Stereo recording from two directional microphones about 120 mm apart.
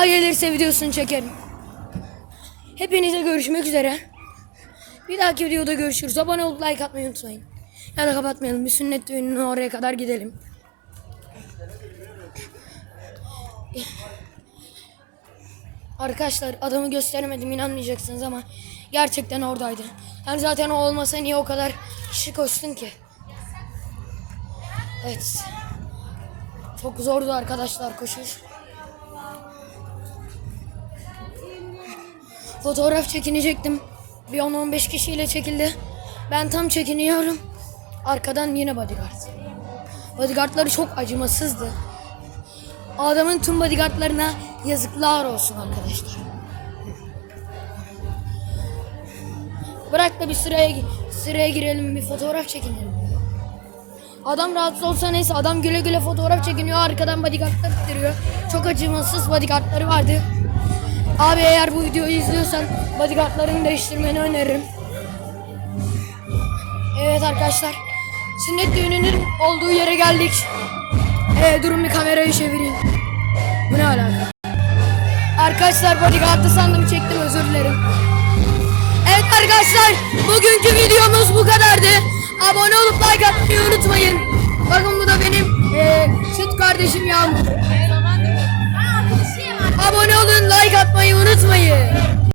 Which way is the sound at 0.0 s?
15° right (ahead or behind).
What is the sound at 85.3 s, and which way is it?
Music, 20° left (ahead or behind).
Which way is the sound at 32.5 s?
25° right (ahead or behind).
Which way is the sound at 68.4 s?
10° right (ahead or behind).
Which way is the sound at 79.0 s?
20° right (ahead or behind).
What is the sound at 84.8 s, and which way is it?
Speech, 35° left (ahead or behind).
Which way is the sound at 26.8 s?
15° right (ahead or behind).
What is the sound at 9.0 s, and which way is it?
Speech, 30° right (ahead or behind).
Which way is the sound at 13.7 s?
20° right (ahead or behind).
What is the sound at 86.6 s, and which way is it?
Speech, 35° left (ahead or behind).